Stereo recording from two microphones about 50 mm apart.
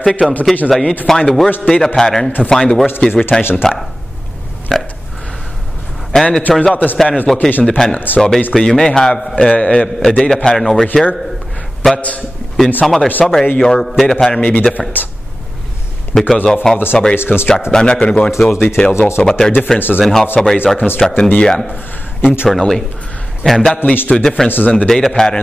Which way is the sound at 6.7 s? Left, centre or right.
Left.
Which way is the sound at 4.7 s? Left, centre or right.
Centre.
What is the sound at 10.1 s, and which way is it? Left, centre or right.
A man's voice, centre.